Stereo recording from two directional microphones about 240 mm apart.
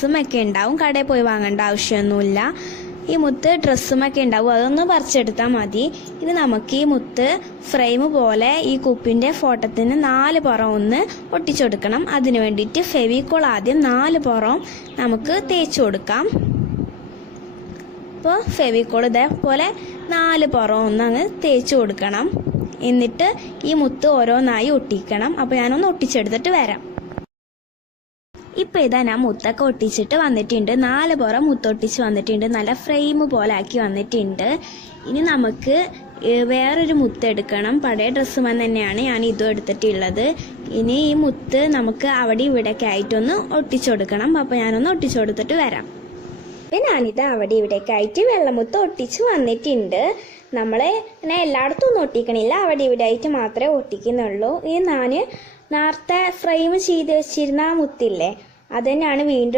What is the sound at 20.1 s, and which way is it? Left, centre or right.
Speech, left.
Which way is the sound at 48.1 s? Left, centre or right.
Left.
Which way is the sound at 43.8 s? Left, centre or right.
Left.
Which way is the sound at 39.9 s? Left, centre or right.
Left.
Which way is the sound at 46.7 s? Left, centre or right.
Left.